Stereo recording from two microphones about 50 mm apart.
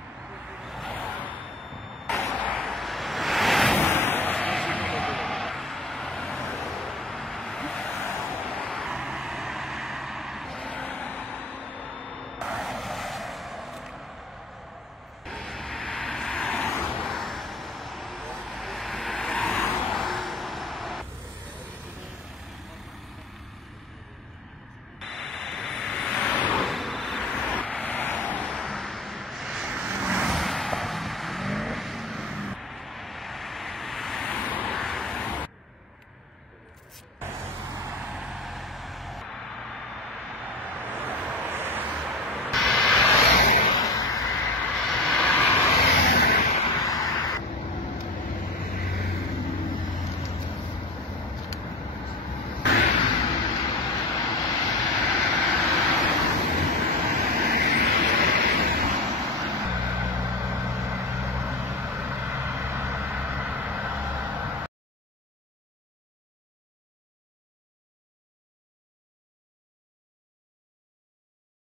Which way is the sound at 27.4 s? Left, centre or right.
Left.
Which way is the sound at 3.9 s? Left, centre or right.
Left.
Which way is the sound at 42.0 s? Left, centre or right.
Centre.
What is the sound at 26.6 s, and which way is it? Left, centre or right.
Vehicle, centre.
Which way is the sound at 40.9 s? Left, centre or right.
Right.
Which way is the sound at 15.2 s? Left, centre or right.
Centre.